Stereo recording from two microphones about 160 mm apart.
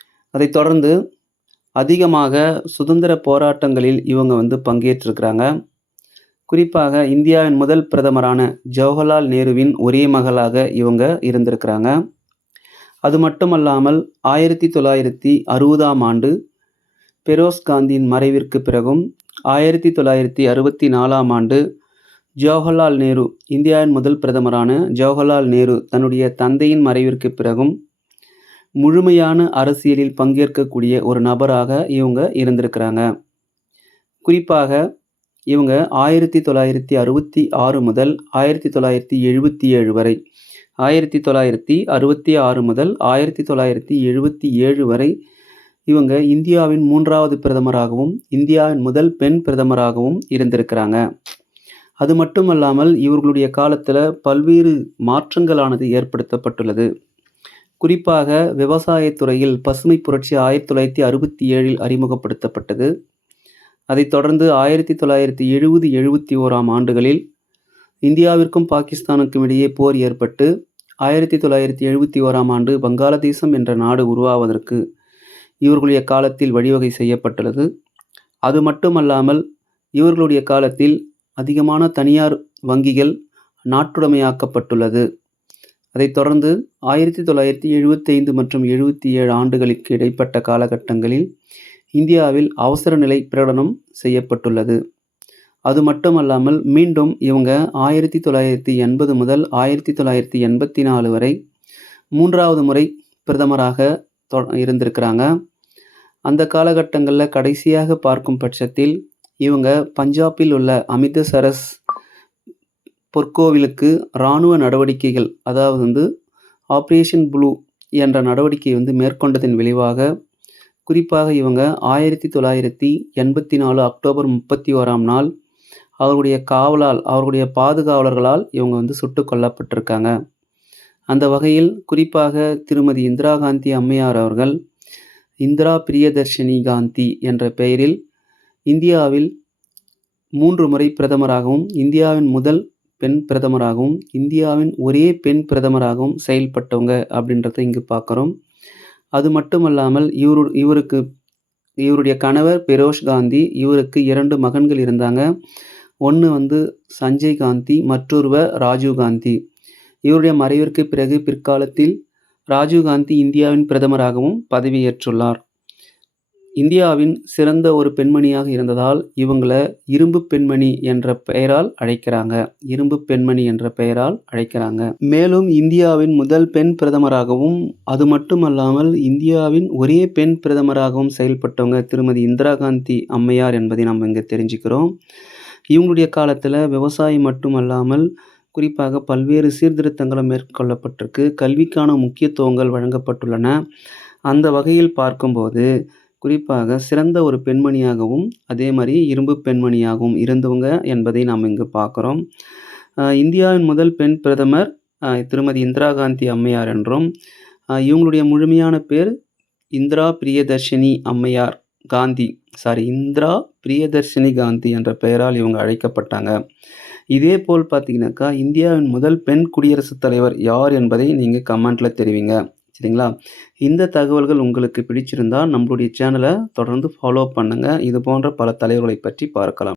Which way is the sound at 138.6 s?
15° right (ahead or behind).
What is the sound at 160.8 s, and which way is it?
Speech, 20° right (ahead or behind).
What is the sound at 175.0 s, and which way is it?
Speech, 5° left (ahead or behind).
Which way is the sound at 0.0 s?
20° right (ahead or behind).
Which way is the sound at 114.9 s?
15° right (ahead or behind).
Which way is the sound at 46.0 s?
15° right (ahead or behind).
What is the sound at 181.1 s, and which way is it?
Speech, 15° left (ahead or behind).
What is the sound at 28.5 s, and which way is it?
Speech, 20° right (ahead or behind).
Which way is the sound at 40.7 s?
5° right (ahead or behind).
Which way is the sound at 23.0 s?
15° right (ahead or behind).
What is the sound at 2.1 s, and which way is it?
Speech, 5° right (ahead or behind).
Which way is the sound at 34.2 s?
15° right (ahead or behind).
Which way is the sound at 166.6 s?
10° right (ahead or behind).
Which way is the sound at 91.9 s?
15° right (ahead or behind).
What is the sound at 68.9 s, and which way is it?
Speech, 15° right (ahead or behind).